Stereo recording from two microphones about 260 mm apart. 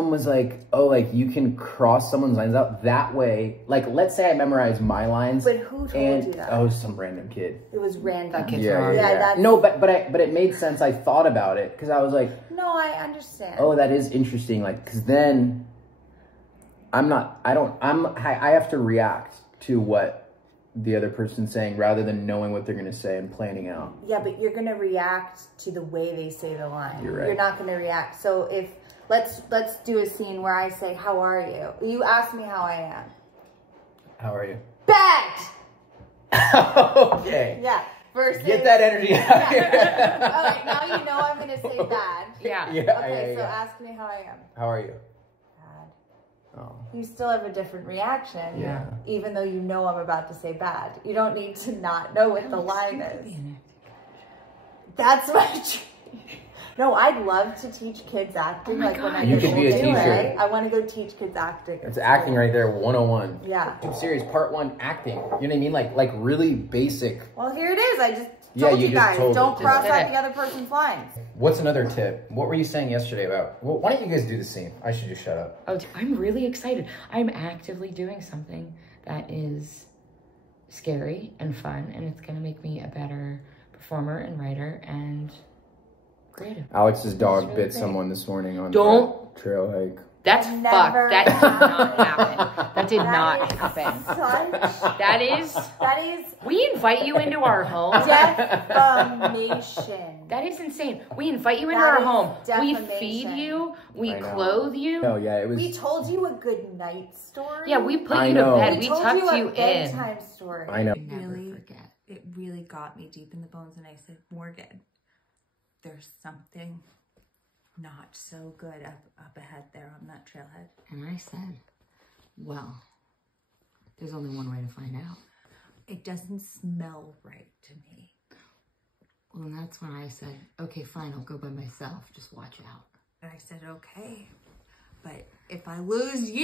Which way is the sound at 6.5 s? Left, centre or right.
Centre.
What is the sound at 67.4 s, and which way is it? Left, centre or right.
A woman's voice, centre.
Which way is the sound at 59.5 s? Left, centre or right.
Centre.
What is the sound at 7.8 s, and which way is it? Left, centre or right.
A woman's voice, centre.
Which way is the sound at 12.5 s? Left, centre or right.
Centre.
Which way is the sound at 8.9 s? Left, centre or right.
Centre.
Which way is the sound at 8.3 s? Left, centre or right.
Centre.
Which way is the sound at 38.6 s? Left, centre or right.
Centre.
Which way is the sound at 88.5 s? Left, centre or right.
Centre.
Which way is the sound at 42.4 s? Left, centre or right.
Centre.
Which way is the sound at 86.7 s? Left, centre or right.
Centre.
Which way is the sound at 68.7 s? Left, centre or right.
Centre.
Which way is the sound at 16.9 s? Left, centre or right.
Centre.